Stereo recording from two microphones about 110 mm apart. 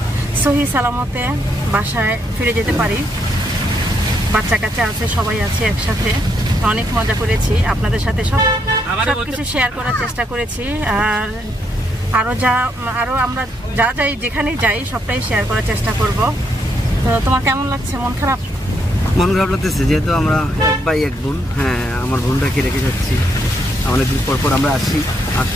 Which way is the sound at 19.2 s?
Centre (ahead or behind).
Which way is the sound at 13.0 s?
15° right (ahead or behind).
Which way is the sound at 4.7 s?
10° right (ahead or behind).